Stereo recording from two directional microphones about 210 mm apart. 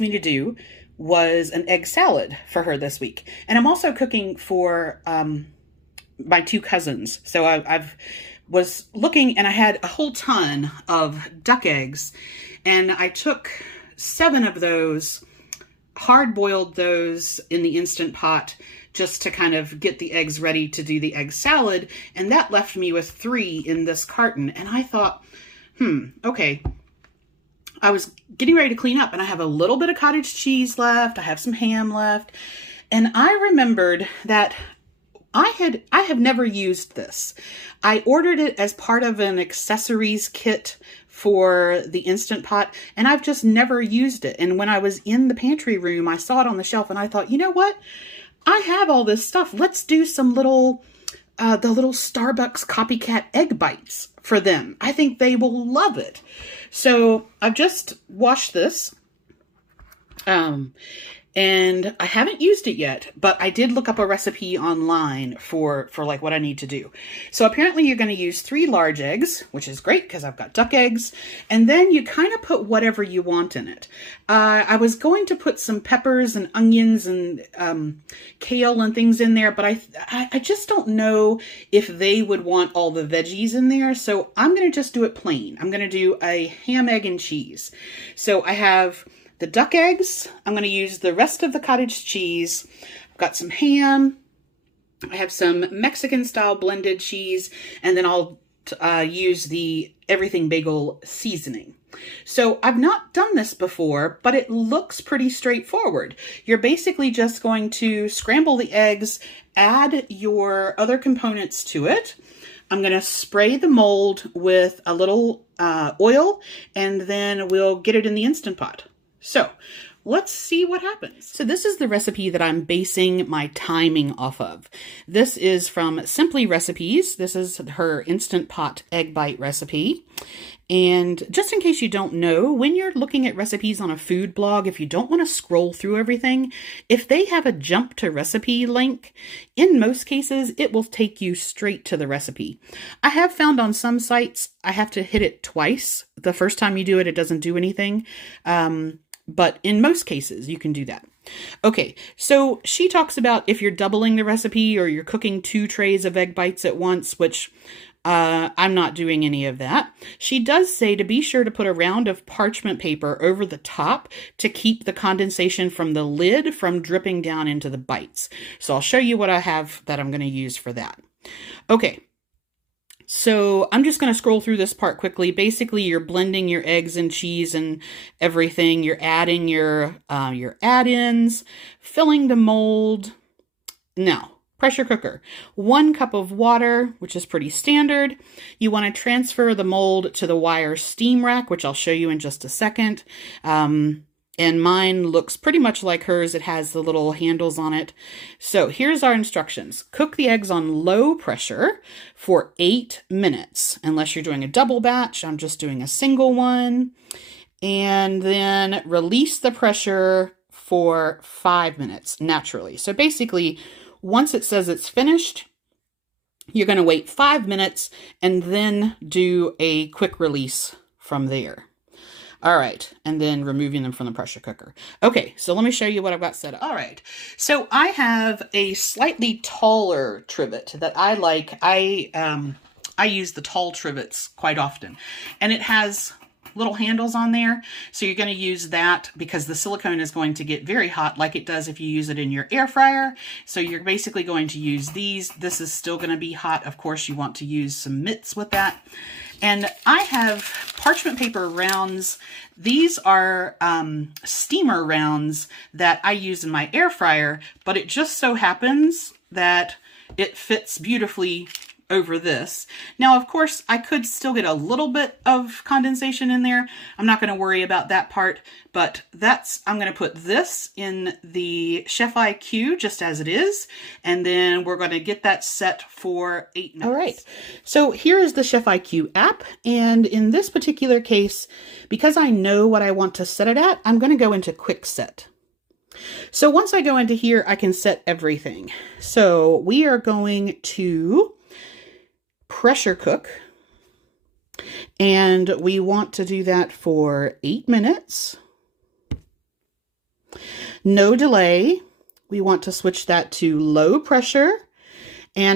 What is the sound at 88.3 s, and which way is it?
Speech, 45° left (ahead or behind).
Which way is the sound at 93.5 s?
45° left (ahead or behind).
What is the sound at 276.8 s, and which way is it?
Speech, 25° right (ahead or behind).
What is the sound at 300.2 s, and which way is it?
Speech, 30° right (ahead or behind).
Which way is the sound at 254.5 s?
5° left (ahead or behind).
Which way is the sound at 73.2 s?
70° left (ahead or behind).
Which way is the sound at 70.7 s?
80° left.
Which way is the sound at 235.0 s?
Centre (ahead or behind).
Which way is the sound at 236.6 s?
Centre (ahead or behind).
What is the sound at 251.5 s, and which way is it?
Speech, 5° left (ahead or behind).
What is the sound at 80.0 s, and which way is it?
Speech, 65° left (ahead or behind).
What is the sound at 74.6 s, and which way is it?
Speech, 10° left (ahead or behind).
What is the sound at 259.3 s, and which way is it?
Speech, centre (ahead or behind).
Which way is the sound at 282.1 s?
25° right (ahead or behind).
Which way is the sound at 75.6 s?
80° left.